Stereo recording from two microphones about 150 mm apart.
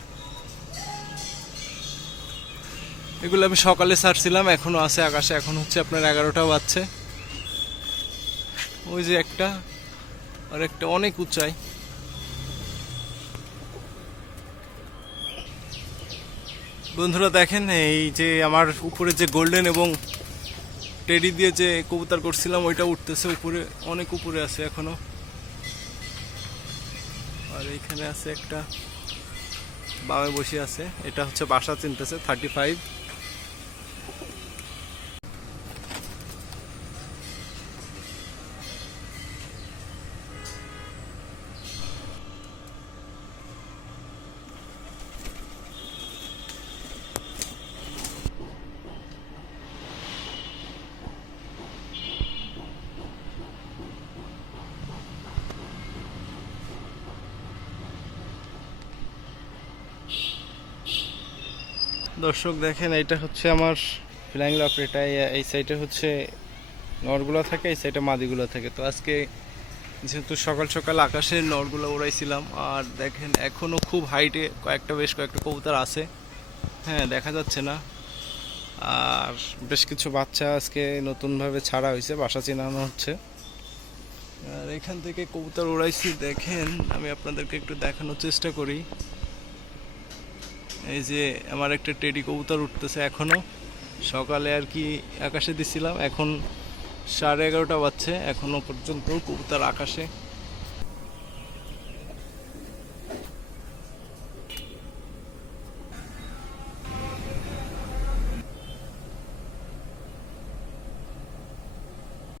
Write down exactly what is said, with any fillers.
এগুলো আমি সকালে ছাড়ছিলাম, এখনো আছে আকাশে। এখন হচ্ছে আপনার এগারোটা বাজছে। ওই যে একটা আর একটা অনেক উঁচাই। বন্ধুরা দেখেন, এই যে আমার উপরে যে গোল্ডেন এবং টেডি দিয়ে যে কবুতর করছিলাম ওইটা উঠতেছে উপরে, অনেক উপরে আছে এখনো। আর এইখানে আছে একটা বামে বসে আছে, এটা হচ্ছে বাসা চিনতেছে থার্টি ফাইভ। দর্শক দেখেন, এইটা হচ্ছে আমার ফ্লাইং লাফ। এটা এই সাইডে হচ্ছে নরগুলা থাকে, এই সাইডে মাদিগুলা থাকে। তো আজকে যেহেতু সকাল সকাল আকাশে নরগুলা উড়াইছিলাম, আর দেখেন এখনও খুব হাইটে কয়েকটা বেশ কয়েকটা কবুতর আছে, হ্যাঁ দেখা যাচ্ছে না। আর বেশ কিছু বাচ্চা আজকে নতুনভাবে ছাড়া হয়েছে, বাসা চিনানো হচ্ছে। আর এখান থেকে কবুতর উড়াইছি দেখেন, আমি আপনাদেরকে একটু দেখানোর চেষ্টা করি। এই যে আমার একটা টেডি কবুতর উঠতেছে এখনো, সকালে আর কি আকাশে দিছিলাম, এখন সাড়ে এগারোটা বাজছে, এখনো পর্যন্ত কবুতর আকাশে।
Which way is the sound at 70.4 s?
5° left (ahead or behind).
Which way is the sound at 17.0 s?
5° right (ahead or behind).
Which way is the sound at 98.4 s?
45° left (ahead or behind).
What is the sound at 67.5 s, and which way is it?
Speech, 10° right (ahead or behind).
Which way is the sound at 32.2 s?
15° left (ahead or behind).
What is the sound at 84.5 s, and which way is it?
Speech, centre (ahead or behind).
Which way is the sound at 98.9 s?
15° left (ahead or behind).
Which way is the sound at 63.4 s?
5° left (ahead or behind).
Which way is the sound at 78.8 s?
20° left (ahead or behind).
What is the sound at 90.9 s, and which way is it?
Speech, 10° right (ahead or behind).